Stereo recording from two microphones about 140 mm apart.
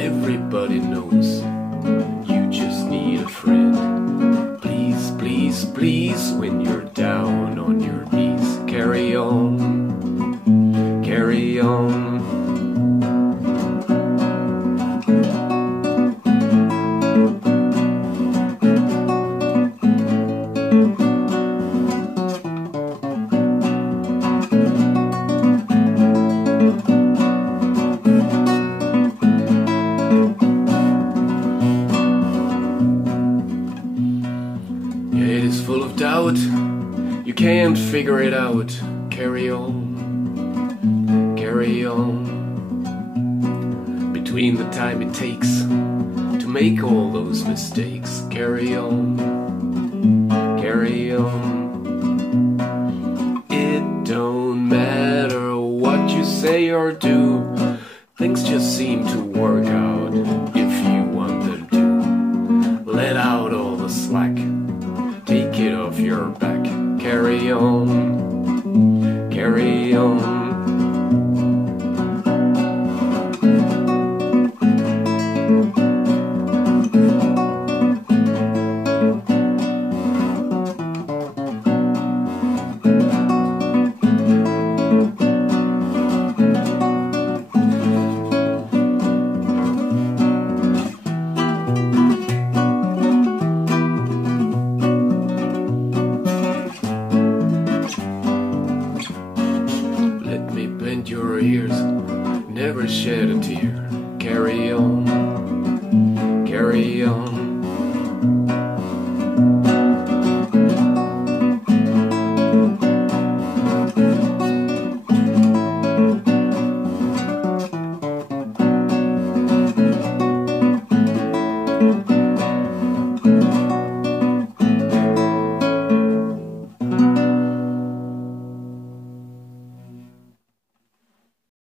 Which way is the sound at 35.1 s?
Centre (ahead or behind).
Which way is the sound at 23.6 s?
20° left (ahead or behind).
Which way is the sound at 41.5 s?
Centre (ahead or behind).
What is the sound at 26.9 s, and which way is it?
Music, 20° left (ahead or behind).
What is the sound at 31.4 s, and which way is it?
Music, 25° left (ahead or behind).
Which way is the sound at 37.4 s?
5° right (ahead or behind).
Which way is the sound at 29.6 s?
5° left (ahead or behind).